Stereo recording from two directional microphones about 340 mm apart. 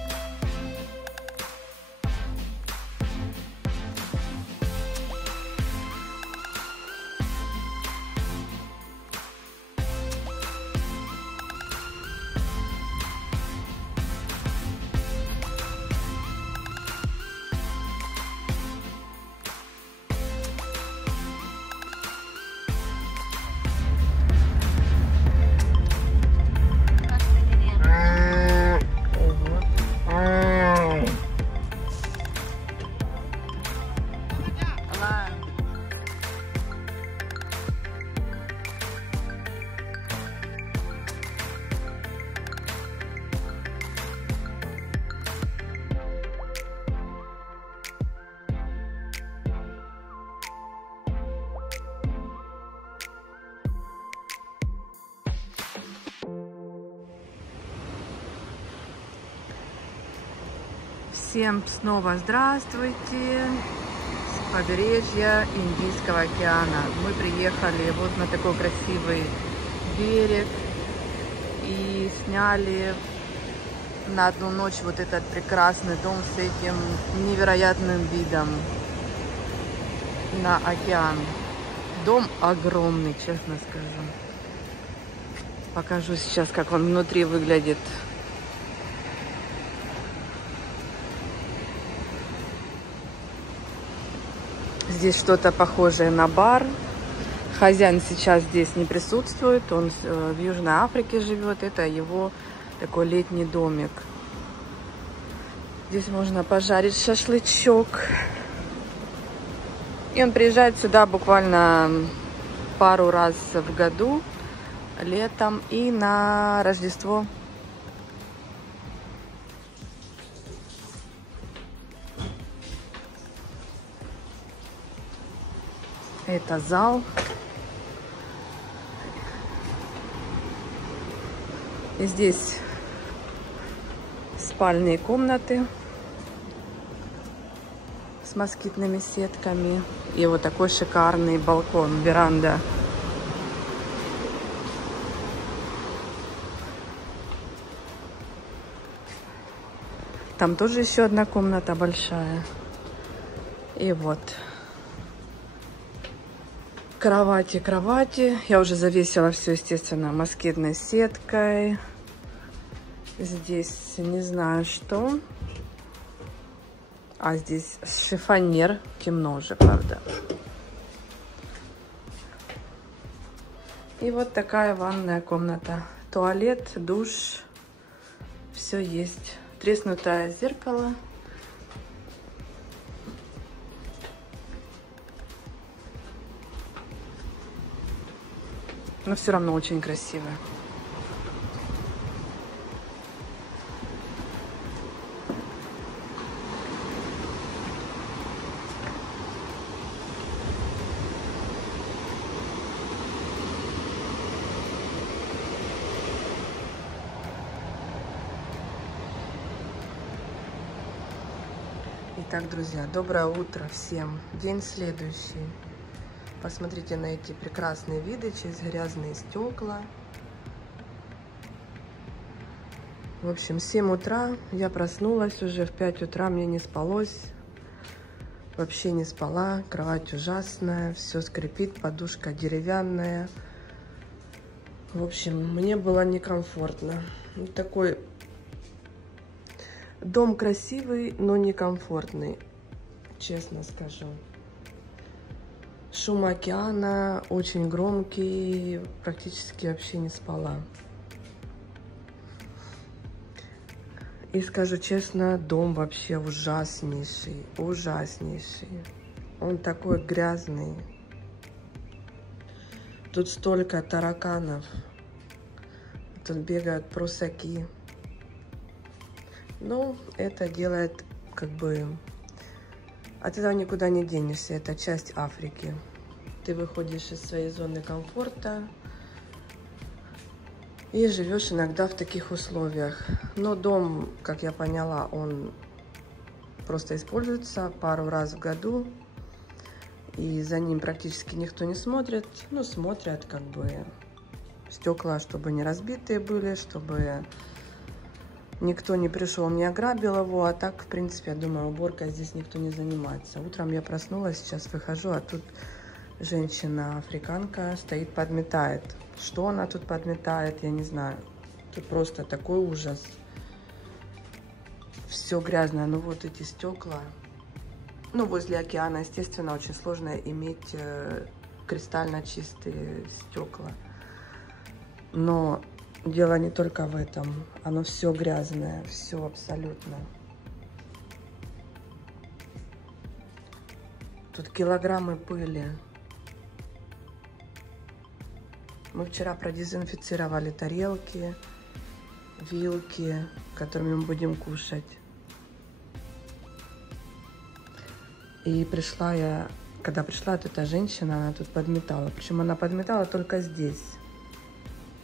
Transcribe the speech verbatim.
Всем снова здравствуйте с побережья Индийского океана. Мы приехали вот на такой красивый берег и сняли на одну ночь вот этот прекрасный дом с этим невероятным видом на океан. Дом огромный, честно скажу. Покажу сейчас, как он внутри выглядит. Здесь что-то похожее на бар. Хозяин сейчас здесь не присутствует. Он в Южной Африке живет. Это его такой летний домик. Здесь можно пожарить шашлычок. И он приезжает сюда буквально пару раз в году. Летом и на Рождество. Это зал. И здесь спальные комнаты с москитными сетками. И вот такой шикарный балкон, веранда. Там тоже еще одна комната большая. И вот. Кровати, кровати. Я уже завесила все, естественно, москитной сеткой. Здесь не знаю что. А здесь шифонер. Темно уже, правда. И вот такая ванная комната. Туалет, душ, Все есть. Треснутое зеркало. Но все равно очень красивое. Итак, друзья, доброе утро всем. День следующий. Посмотрите на эти прекрасные виды через грязные стекла. В общем, семь утра. Я проснулась уже в пять утра. Мне не спалось. Вообще не спала. Кровать ужасная. Все скрипит. Подушка деревянная. В общем, мне было некомфортно. Такой дом красивый, но некомфортный. Честно скажу. Шум океана очень громкий, практически вообще не спала. И скажу честно, дом вообще ужаснейший, ужаснейший. Он такой грязный. Тут столько тараканов. Тут бегают прусаки. Ну, это делает как бы... От этого никуда не денешься, это часть Африки. Ты выходишь из своей зоны комфорта и живешь иногда в таких условиях. Но дом, как я поняла, он просто используется пару раз в году. И за ним практически никто не смотрит. Ну, смотрят как бы стекла, чтобы не разбитые были, чтобы... Никто не пришел, не ограбил его, а так, в принципе, я думаю, уборкой здесь никто не занимается. Утром я проснулась, сейчас выхожу, а тут женщина-африканка стоит, подметает. Что она тут подметает, я не знаю. Тут просто такой ужас. Все грязное. Ну вот эти стекла. Ну, возле океана, естественно, очень сложно иметь э, кристально чистые стекла. Но... Дело не только в этом. Оно все грязное, все абсолютно. Тут килограммы пыли. Мы вчера продезинфицировали тарелки, вилки, которыми мы будем кушать. И пришла я, когда пришла вот эта женщина, она тут подметала. Причем она подметала только здесь.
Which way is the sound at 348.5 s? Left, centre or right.
Centre.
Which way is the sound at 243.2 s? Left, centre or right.
Centre.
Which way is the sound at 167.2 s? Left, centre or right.
Centre.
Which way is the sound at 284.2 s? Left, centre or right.
Centre.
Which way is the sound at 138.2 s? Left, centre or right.
Centre.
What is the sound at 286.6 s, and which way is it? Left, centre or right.
Speech, centre.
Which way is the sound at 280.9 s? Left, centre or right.
Centre.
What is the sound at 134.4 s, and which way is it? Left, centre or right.
Speech, centre.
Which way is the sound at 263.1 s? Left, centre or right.
Centre.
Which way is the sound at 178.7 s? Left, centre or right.
Centre.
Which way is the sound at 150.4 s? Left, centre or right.
Centre.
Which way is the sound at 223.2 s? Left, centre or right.
Centre.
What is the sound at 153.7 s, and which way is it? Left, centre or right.
Speech, centre.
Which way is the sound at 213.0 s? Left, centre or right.
Centre.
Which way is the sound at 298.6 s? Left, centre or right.
Centre.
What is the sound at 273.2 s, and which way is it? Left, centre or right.
Speech, centre.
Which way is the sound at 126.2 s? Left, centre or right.
Centre.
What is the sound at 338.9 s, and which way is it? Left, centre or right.
Speech, centre.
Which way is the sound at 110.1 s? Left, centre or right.
Centre.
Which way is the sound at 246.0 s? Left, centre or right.
Centre.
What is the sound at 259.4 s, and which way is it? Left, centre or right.
A woman's voice, centre.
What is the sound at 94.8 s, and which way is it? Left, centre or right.
A woman's voice, centre.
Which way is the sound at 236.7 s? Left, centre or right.
Centre.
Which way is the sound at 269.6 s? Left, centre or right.
Centre.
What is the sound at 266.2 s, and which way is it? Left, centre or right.
Speech, centre.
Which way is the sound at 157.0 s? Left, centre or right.
Centre.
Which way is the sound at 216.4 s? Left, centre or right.
Centre.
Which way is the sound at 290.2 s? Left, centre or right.
Centre.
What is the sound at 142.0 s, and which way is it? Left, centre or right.
A woman's voice, centre.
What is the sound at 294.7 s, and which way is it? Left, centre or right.
Speech, centre.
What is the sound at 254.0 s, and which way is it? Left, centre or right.
A woman's voice, centre.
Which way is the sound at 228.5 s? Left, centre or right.
Centre.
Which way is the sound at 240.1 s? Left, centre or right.
Centre.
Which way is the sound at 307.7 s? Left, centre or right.
Centre.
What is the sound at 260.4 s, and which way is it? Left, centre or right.
Speech, centre.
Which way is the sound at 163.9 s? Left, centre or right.
Centre.